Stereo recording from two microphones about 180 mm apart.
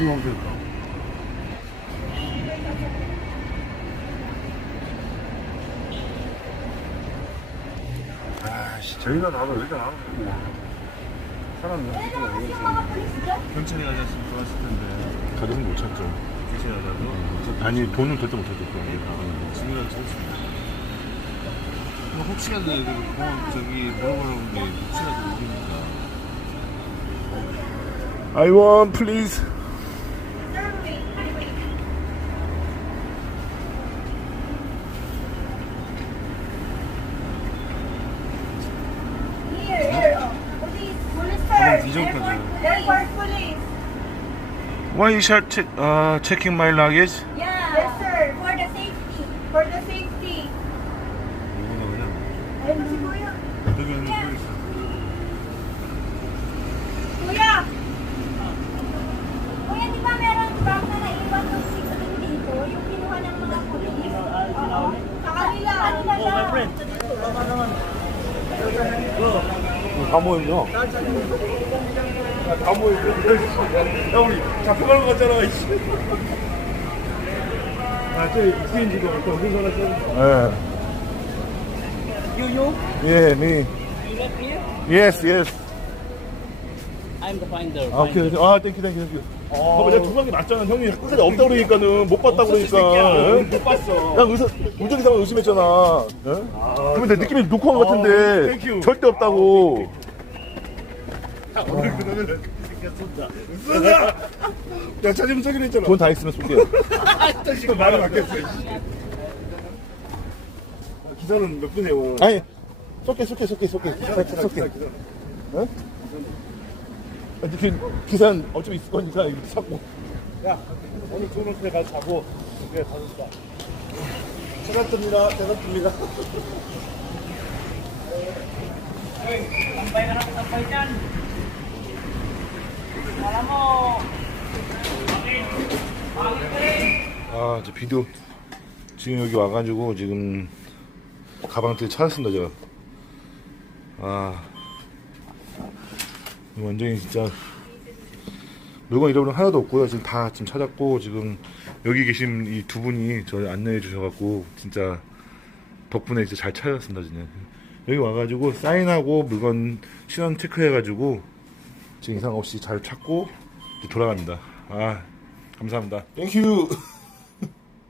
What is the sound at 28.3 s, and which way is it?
Speech, 5° right (ahead or behind).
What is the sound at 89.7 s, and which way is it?
A man's voice, 50° left (ahead or behind).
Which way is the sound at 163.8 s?
5° right (ahead or behind).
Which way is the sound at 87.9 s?
30° left (ahead or behind).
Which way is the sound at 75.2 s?
45° left (ahead or behind).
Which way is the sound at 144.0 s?
5° right (ahead or behind).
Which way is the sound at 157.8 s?
10° left (ahead or behind).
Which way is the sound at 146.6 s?
5° left (ahead or behind).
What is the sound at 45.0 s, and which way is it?
Speech, centre (ahead or behind).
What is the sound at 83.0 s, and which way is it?
Speech, 20° left (ahead or behind).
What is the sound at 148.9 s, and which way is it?
Speech, 5° right (ahead or behind).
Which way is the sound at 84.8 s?
10° left (ahead or behind).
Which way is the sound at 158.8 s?
5° right (ahead or behind).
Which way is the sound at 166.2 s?
10° left (ahead or behind).